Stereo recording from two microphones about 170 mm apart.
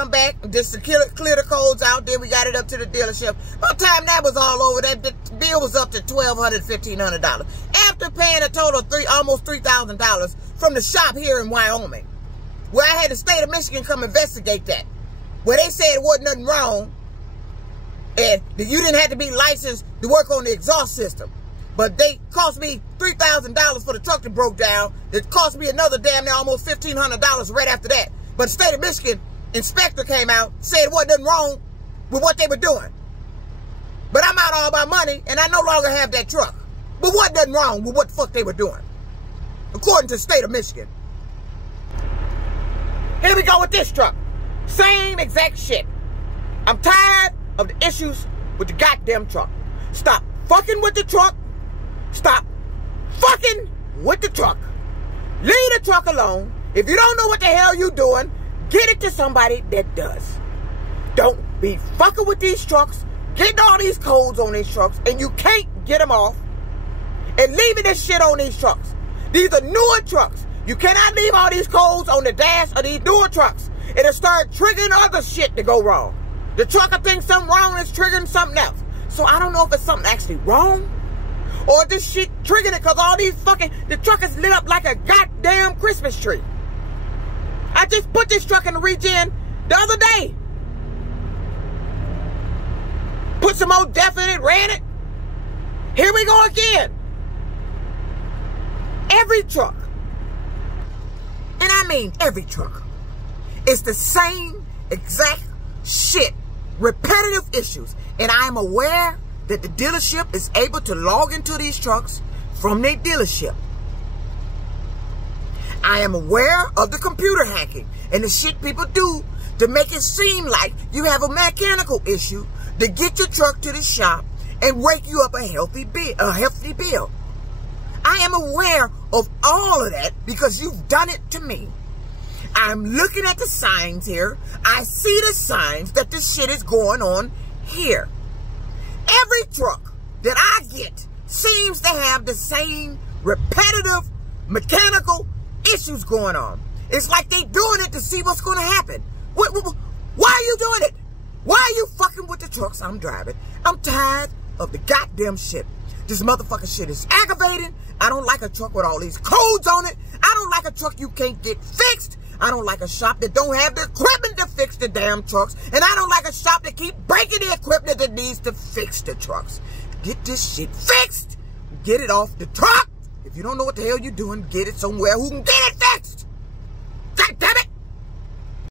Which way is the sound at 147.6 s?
15° left (ahead or behind).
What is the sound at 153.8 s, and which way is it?
Speech, 15° left (ahead or behind).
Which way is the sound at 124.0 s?
10° left (ahead or behind).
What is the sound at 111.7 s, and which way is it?
Speech, 10° left (ahead or behind).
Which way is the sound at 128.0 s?
15° left (ahead or behind).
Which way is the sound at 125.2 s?
15° left (ahead or behind).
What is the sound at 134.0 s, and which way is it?
Speech, 15° left (ahead or behind).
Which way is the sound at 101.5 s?
15° left (ahead or behind).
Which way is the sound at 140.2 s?
15° left (ahead or behind).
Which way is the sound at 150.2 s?
15° left (ahead or behind).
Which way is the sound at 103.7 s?
15° left (ahead or behind).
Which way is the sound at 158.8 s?
15° left (ahead or behind).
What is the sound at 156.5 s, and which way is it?
Speech, 15° left (ahead or behind).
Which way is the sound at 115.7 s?
15° left (ahead or behind).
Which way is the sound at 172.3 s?
15° left (ahead or behind).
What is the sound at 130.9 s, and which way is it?
Speech, 15° left (ahead or behind).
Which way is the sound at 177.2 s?
15° left (ahead or behind).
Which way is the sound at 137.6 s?
15° left (ahead or behind).